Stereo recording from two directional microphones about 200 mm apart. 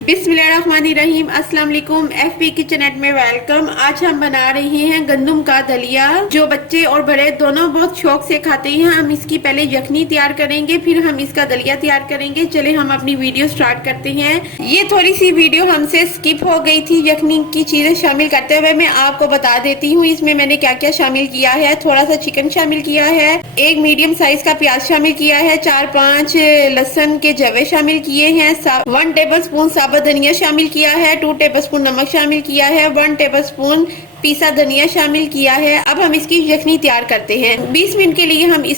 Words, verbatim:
बिस्मिल्लाहिर्रहमानिर्रहीम, अस्सलाम वालेकुम। एफबी किचन एड में वेलकम। आज हम बना रहे हैं गंदम का दलिया, जो बच्चे और बड़े दोनों बहुत शौक से खाते हैं। हम इसकी पहले यखनी तैयार करेंगे, फिर हम इसका दलिया तैयार करेंगे। चले हम अपनी वीडियो स्टार्ट करते हैं। ये थोड़ी सी वीडियो हमसे स्किप हो गई थी। यखनी की चीजें शामिल करते हुए मैं आपको बता देती हूँ इसमें मैंने क्या क्या शामिल किया है। थोड़ा सा चिकन शामिल किया है, एक मीडियम साइज का प्याज शामिल किया है, चार पाँच लहसुन के जवे शामिल किए हैं, वन टेबल स्पून धनिया शामिल किया है, टू टेबलस्पून नमक शामिल किया है, वन टेबलस्पून पीसा धनिया शामिल किया है। अब हम इसकी यखनी तैयार करते हैं। बीस मिनट के लिए हम इस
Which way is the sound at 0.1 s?
50° left (ahead or behind).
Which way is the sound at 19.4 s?
45° left (ahead or behind).